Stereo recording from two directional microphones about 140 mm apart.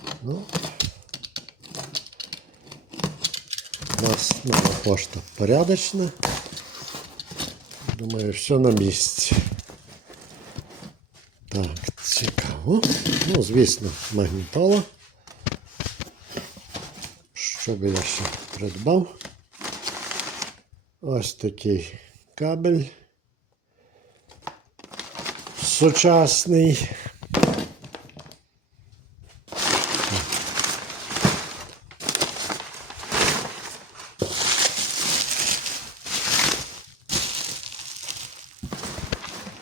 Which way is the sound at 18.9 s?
65° right (ahead or behind).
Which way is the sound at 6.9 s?
40° right (ahead or behind).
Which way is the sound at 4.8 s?
85° right.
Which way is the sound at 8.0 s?
40° right (ahead or behind).